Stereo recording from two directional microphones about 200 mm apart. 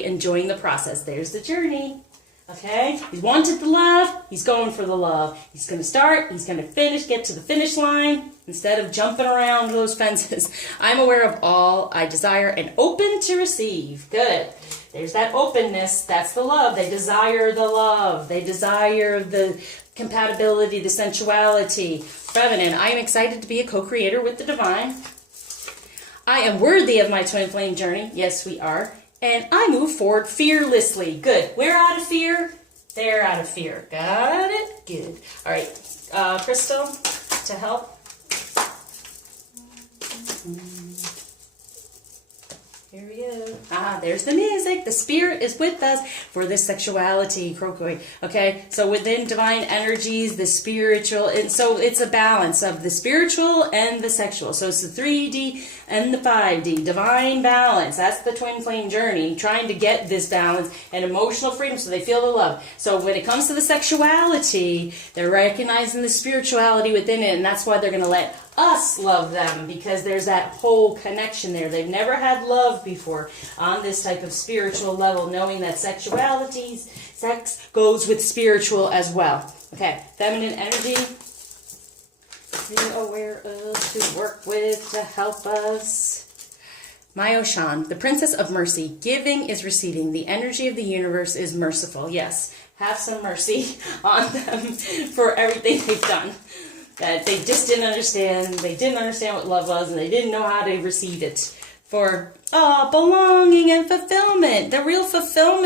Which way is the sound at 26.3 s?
45° left (ahead or behind).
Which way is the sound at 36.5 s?
40° left (ahead or behind).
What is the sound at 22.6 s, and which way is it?
Speech, 45° left (ahead or behind).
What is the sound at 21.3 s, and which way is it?
Speech, 45° left (ahead or behind).